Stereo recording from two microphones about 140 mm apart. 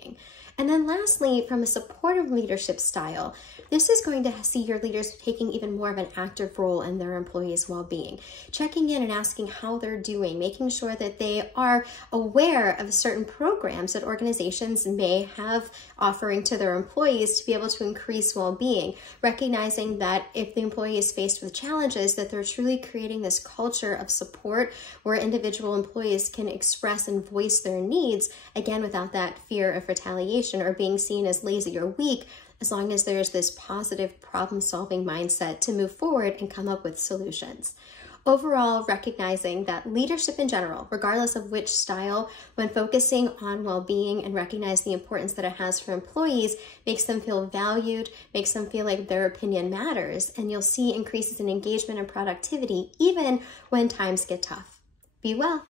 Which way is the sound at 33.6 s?
25° right (ahead or behind).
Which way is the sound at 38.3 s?
25° right (ahead or behind).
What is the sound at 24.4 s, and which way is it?
Speech, 30° right (ahead or behind).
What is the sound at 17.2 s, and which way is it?
A woman's voice, 55° left (ahead or behind).